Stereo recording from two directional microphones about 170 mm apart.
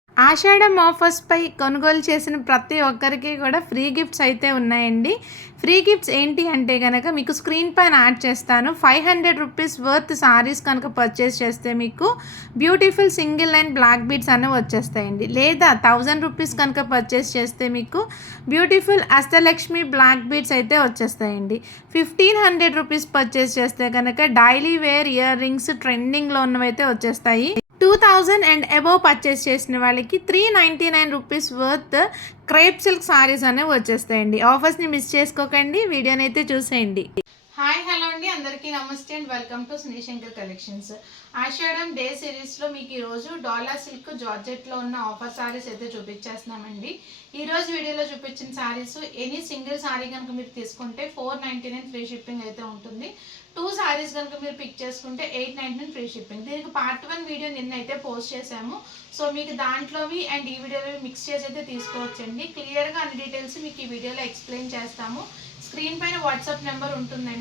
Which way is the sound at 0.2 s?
20° left (ahead or behind).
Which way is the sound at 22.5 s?
15° left (ahead or behind).